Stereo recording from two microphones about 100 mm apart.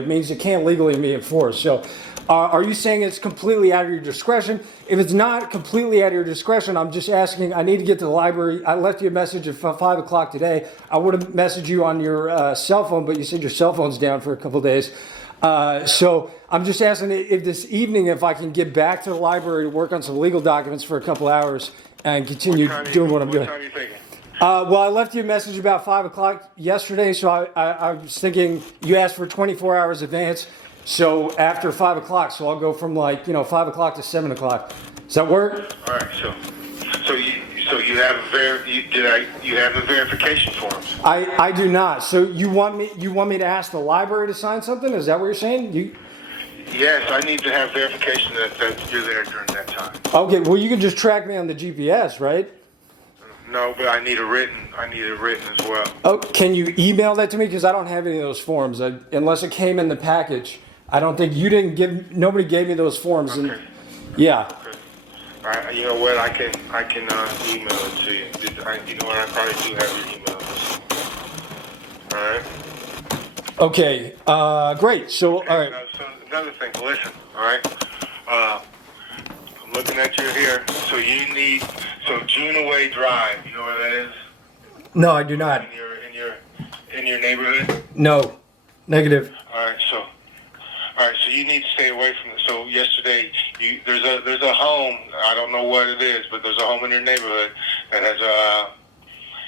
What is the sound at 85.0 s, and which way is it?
Speech, 25° right (ahead or behind).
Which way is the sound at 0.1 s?
45° right (ahead or behind).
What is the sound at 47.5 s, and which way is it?
Speech, 5° right (ahead or behind).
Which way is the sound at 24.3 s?
45° right (ahead or behind).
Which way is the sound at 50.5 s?
35° right (ahead or behind).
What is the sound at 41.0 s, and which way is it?
A man's voice, 45° right (ahead or behind).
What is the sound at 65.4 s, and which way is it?
Speech, 25° right (ahead or behind).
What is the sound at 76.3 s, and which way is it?
Speech, 30° right (ahead or behind).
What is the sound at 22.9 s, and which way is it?
A man's voice, 45° right (ahead or behind).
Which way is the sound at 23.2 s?
25° right (ahead or behind).